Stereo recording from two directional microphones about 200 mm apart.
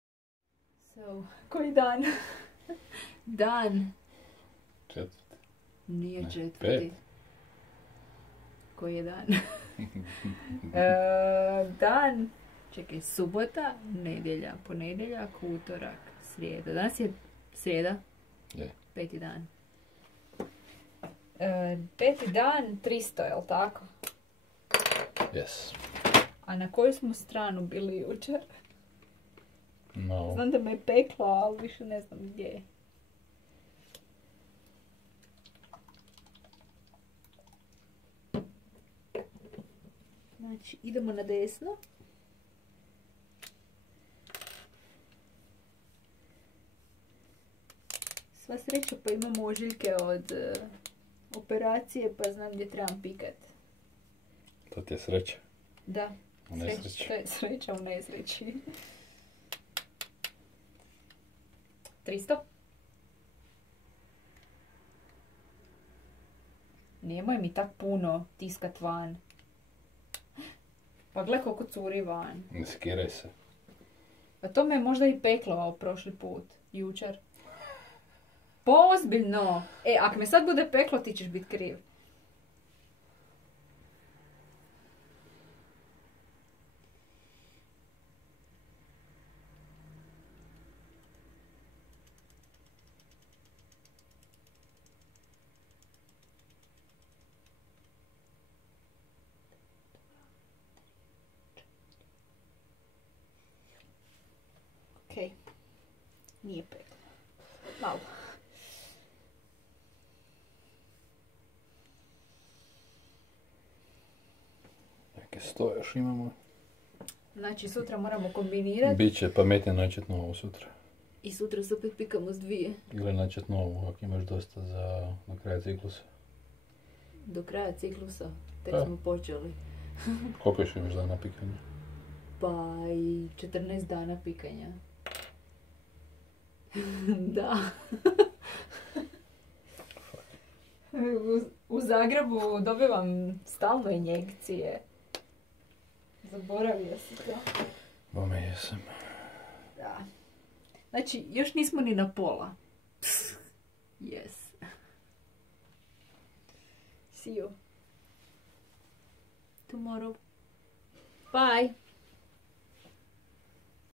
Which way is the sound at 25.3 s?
20° left (ahead or behind).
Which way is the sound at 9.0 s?
10° left (ahead or behind).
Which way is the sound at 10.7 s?
10° left (ahead or behind).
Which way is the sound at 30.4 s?
25° left (ahead or behind).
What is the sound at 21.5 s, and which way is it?
Speech, 35° left (ahead or behind).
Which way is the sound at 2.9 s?
10° left (ahead or behind).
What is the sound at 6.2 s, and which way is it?
Speech, 5° left (ahead or behind).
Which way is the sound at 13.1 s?
10° left (ahead or behind).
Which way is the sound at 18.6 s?
10° left (ahead or behind).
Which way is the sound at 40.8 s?
10° left (ahead or behind).